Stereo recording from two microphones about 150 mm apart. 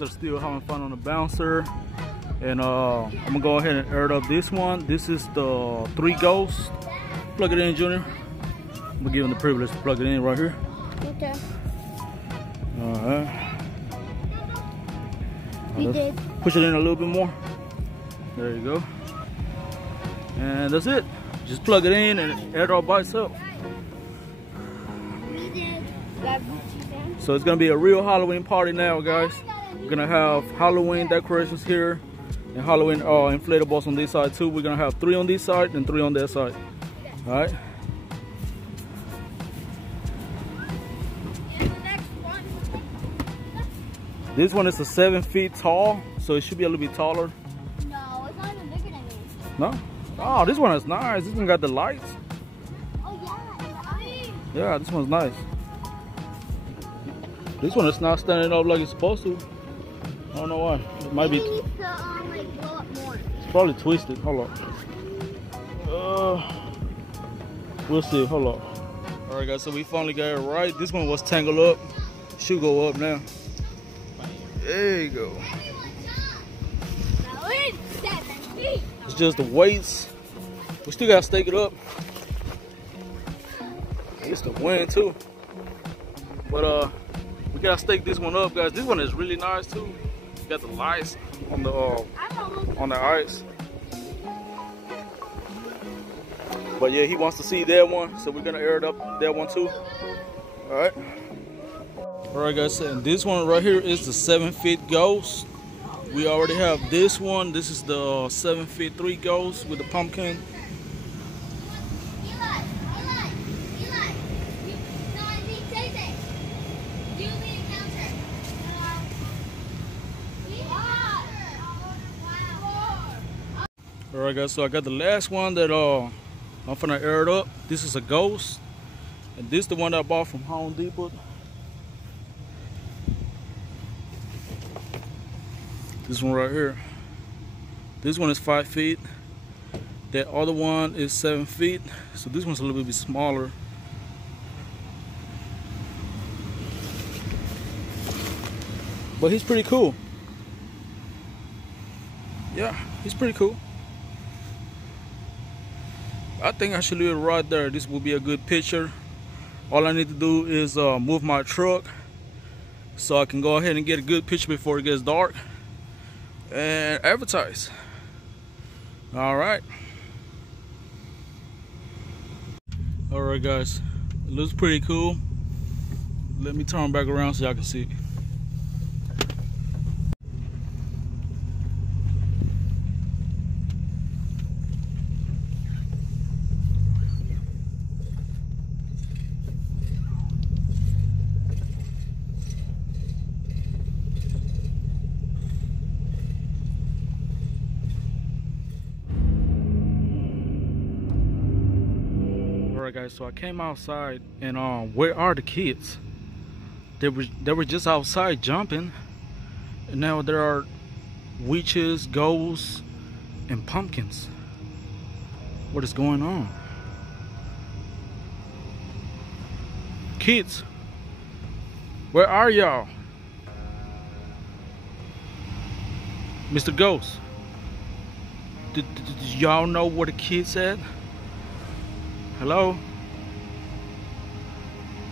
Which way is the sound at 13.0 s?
20° left (ahead or behind).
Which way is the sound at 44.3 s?
20° left (ahead or behind).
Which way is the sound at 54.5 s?
15° left (ahead or behind).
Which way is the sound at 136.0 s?
10° left (ahead or behind).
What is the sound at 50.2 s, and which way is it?
Speech, 20° left (ahead or behind).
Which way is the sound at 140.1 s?
10° left (ahead or behind).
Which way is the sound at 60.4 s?
45° left (ahead or behind).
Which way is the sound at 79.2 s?
15° left (ahead or behind).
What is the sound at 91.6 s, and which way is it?
Speech, 20° left (ahead or behind).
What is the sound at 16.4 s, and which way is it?
Speech, 20° left (ahead or behind).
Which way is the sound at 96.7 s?
20° left (ahead or behind).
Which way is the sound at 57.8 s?
25° left (ahead or behind).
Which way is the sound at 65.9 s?
35° left (ahead or behind).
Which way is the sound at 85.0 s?
20° left (ahead or behind).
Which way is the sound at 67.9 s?
35° left (ahead or behind).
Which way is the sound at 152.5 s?
10° left (ahead or behind).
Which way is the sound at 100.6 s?
20° left (ahead or behind).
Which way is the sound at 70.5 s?
15° left (ahead or behind).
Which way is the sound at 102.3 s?
5° left (ahead or behind).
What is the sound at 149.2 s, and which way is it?
Speech, 25° left (ahead or behind).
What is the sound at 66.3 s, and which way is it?
Speech, 35° left (ahead or behind).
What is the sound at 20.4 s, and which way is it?
Speech, 20° left (ahead or behind).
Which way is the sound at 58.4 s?
40° left (ahead or behind).